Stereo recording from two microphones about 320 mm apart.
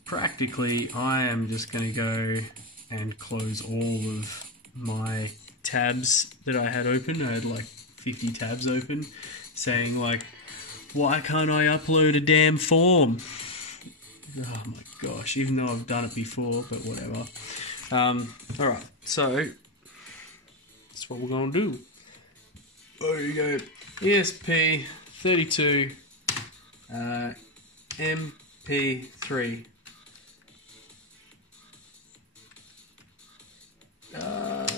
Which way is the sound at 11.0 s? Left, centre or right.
Left.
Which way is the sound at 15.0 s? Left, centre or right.
Left.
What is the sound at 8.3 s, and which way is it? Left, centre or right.
Speech, left.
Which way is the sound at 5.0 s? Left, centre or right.
Centre.